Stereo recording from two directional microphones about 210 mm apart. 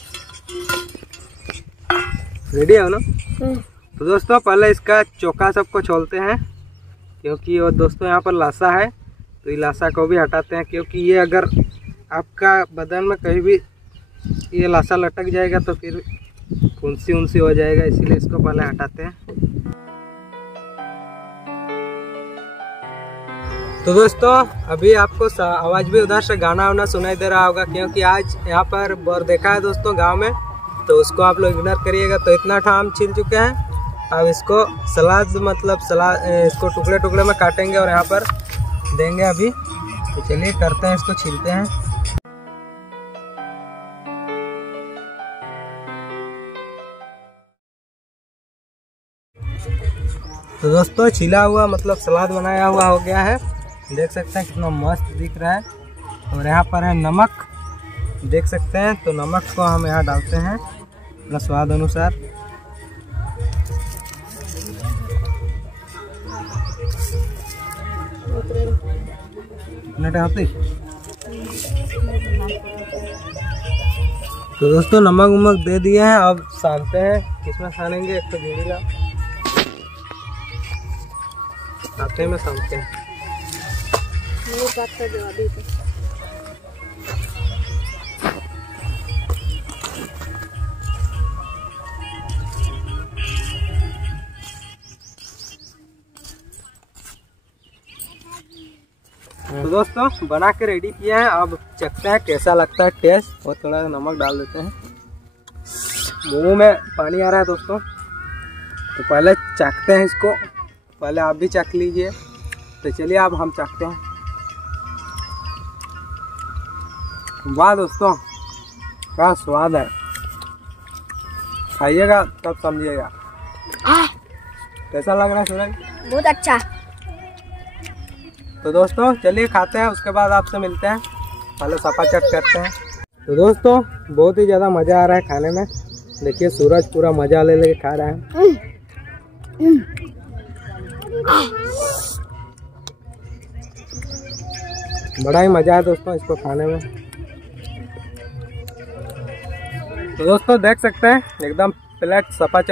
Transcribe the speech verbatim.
Ready है ना? तो दोस्तों पहले इसका चोखा सबको छोलते हैं, क्योंकि वो दोस्तों यहाँ पर लाशा है, तो ये लाशा को भी हटाते हैं, क्योंकि ये अगर आपका बदन में कहीं भी ये लाशा लटक जाएगा तो फिर फुंसी उनसी हो जाएगा, इसीलिए इसको पहले हटाते हैं। तो दोस्तों अभी आपको आवाज़ भी उधर से गाना वाना सुनाई दे रहा होगा, क्योंकि आज यहाँ पर बोर देखा है दोस्तों गांव में, तो उसको आप लोग इग्नोर करिएगा। तो इतना ठाम छील चुके हैं, अब इसको सलाद मतलब सलाद इसको टुकड़े टुकड़े में काटेंगे और यहाँ पर देंगे अभी। तो चलिए करते हैं, इसको छीलते हैं। तो दोस्तों छिला हुआ मतलब सलाद बनाया हुआ हो गया है, देख सकते हैं कितना मस्त दिख रहा है। और यहाँ पर है नमक, देख सकते हैं, तो नमक को हम यहाँ डालते हैं अपना स्वाद अनुसार। तो दोस्तों नमक वमक दे दिए हैं, अब सानते हैं। किसमें सानेंगे? एक तो झीड़ी ला आटे में सानते हैं। तो दोस्तों बना के रेडी किए हैं, अब चखते हैं कैसा लगता है टेस्ट। और थोड़ा नमक डाल देते हैं, मुंह में पानी आ रहा है दोस्तों। तो पहले चखते हैं इसको, पहले आप भी चख लीजिए। तो चलिए अब हम चखते हैं। वाह दोस्तों क्या स्वाद है, खाइएगा तब समझिएगा। कैसा लग रहा है सूरज? बहुत अच्छा। तो दोस्तों चलिए खाते हैं, उसके बाद आपसे मिलते हैं। पहले सफा चट करते हैं। तो दोस्तों बहुत ही ज़्यादा मज़ा आ रहा है खाने में। देखिए सूरज पूरा मज़ा ले लेके खा रहा है। बड़ा ही मज़ा है दोस्तों इसको खाने में। तो दोस्तों देख सकते हैं एकदम प्लेट सफा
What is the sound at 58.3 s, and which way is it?
Speech, 5° left (ahead or behind).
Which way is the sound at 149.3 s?
40° left (ahead or behind).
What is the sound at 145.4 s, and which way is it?
Speech, centre (ahead or behind).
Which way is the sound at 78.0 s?
30° left (ahead or behind).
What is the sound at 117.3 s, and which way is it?
Speech, 5° left (ahead or behind).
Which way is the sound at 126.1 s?
Centre (ahead or behind).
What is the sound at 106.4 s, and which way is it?
Speech, 5° left (ahead or behind).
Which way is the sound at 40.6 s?
10° left (ahead or behind).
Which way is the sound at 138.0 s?
15° right (ahead or behind).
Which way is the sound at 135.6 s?
35° right (ahead or behind).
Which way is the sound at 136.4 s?
5° right (ahead or behind).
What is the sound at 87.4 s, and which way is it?
Music, 25° left (ahead or behind).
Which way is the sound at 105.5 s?
25° left (ahead or behind).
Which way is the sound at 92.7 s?
35° left (ahead or behind).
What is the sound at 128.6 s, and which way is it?
Speech, 5° left (ahead or behind).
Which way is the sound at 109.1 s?
5° left (ahead or behind).